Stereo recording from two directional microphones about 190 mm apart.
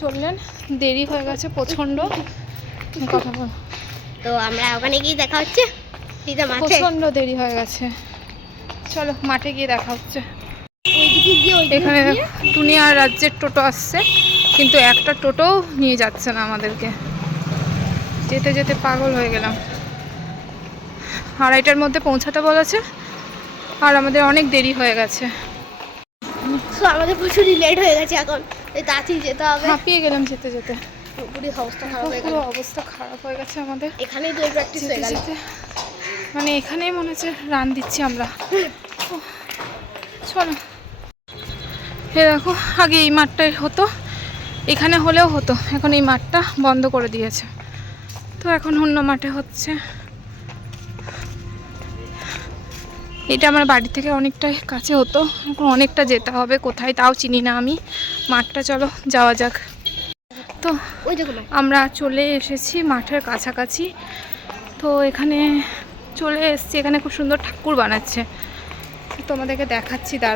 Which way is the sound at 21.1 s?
10° right (ahead or behind).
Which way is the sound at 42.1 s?
15° right (ahead or behind).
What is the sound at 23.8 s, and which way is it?
A woman's voice, 10° right (ahead or behind).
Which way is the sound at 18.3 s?
5° right (ahead or behind).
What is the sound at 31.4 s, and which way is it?
A woman's voice, 15° right (ahead or behind).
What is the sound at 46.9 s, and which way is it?
A woman's voice, 15° right (ahead or behind).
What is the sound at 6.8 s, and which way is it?
A woman's voice, 10° left (ahead or behind).